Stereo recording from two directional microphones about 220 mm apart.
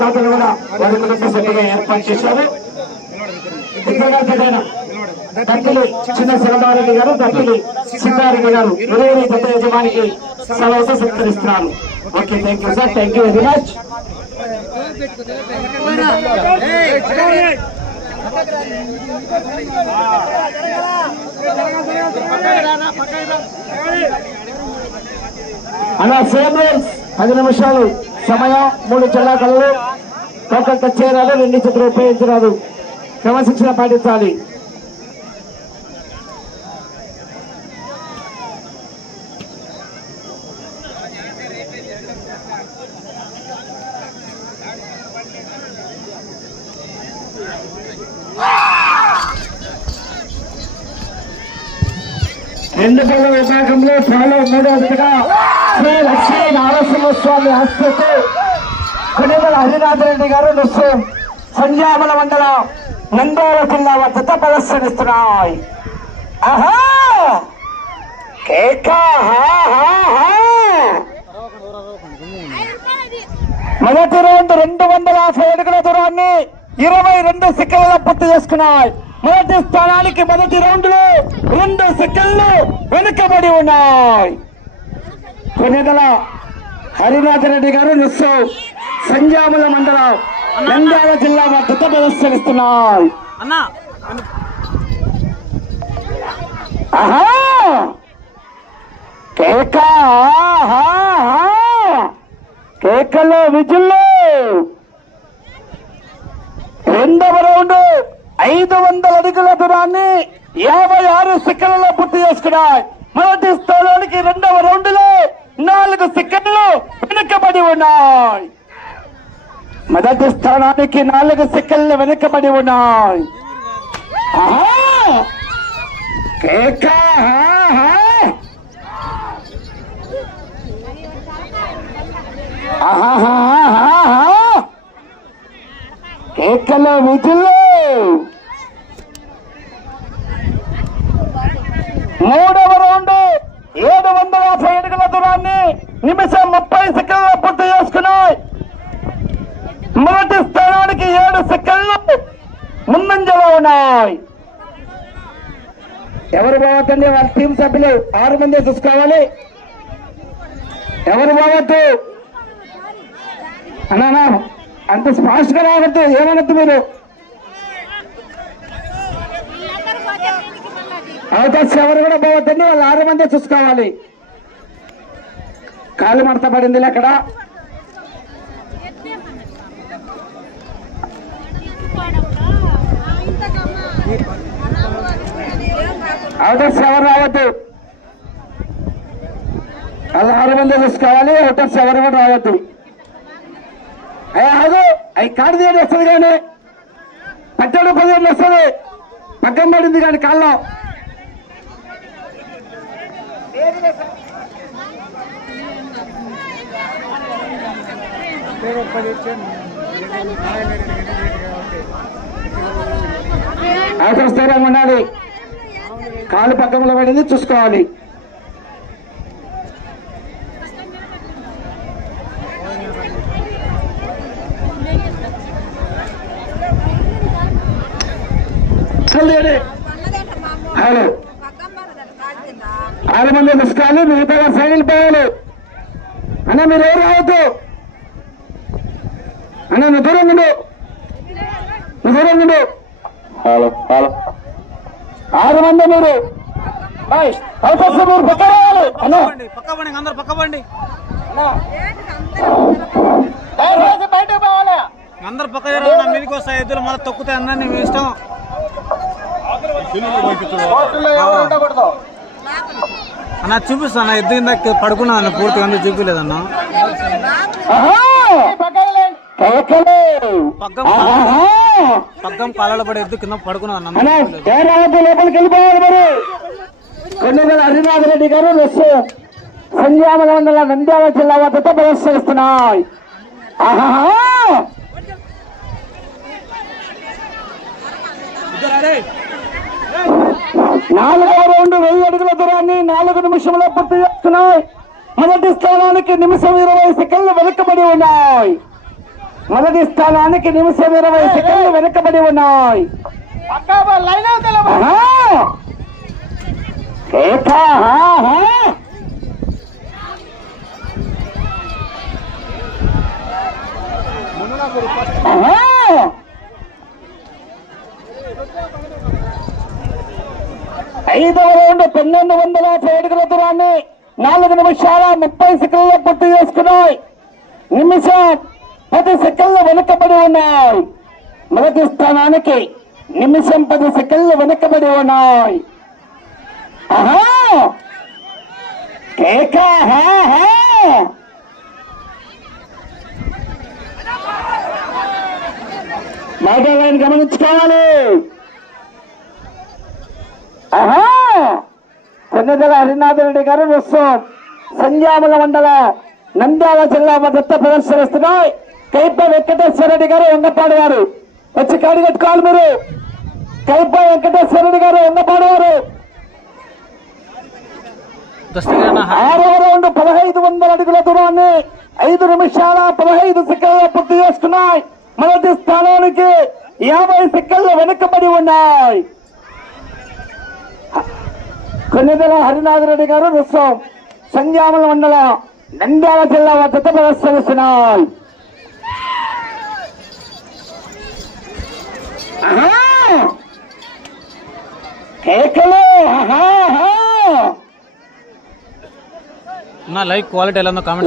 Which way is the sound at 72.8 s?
30° left (ahead or behind).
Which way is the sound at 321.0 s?
25° left (ahead or behind).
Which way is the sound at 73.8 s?
25° left (ahead or behind).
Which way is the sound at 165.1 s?
45° left (ahead or behind).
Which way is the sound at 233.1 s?
50° left (ahead or behind).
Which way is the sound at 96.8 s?
10° right (ahead or behind).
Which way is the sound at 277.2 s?
50° left (ahead or behind).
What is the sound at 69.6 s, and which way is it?
A man's voice, 25° left (ahead or behind).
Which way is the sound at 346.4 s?
35° left (ahead or behind).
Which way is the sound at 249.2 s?
10° left (ahead or behind).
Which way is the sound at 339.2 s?
35° left (ahead or behind).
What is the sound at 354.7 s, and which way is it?
A man's voice, 5° left (ahead or behind).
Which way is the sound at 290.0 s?
15° right (ahead or behind).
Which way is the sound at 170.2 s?
35° right (ahead or behind).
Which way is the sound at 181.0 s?
45° left (ahead or behind).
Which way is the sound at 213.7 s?
50° left (ahead or behind).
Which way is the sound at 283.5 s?
10° right (ahead or behind).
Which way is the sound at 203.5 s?
50° left (ahead or behind).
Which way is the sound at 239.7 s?
50° left (ahead or behind).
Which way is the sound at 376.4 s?
15° right (ahead or behind).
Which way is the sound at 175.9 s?
50° left (ahead or behind).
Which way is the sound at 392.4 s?
55° left (ahead or behind).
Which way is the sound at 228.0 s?
50° left (ahead or behind).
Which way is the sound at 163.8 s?
45° left (ahead or behind).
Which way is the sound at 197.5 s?
50° left (ahead or behind).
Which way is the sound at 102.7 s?
5° right (ahead or behind).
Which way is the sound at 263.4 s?
10° left (ahead or behind).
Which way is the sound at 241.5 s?
50° left (ahead or behind).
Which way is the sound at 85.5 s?
35° left (ahead or behind).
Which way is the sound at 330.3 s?
25° left (ahead or behind).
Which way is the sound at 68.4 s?
35° left (ahead or behind).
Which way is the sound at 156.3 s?
45° left (ahead or behind).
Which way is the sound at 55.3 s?
15° right (ahead or behind).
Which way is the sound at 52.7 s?
40° left (ahead or behind).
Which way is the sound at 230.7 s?
50° left (ahead or behind).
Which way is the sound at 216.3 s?
50° left (ahead or behind).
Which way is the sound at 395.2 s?
30° left (ahead or behind).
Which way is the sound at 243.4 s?
30° left (ahead or behind).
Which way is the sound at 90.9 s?
45° left (ahead or behind).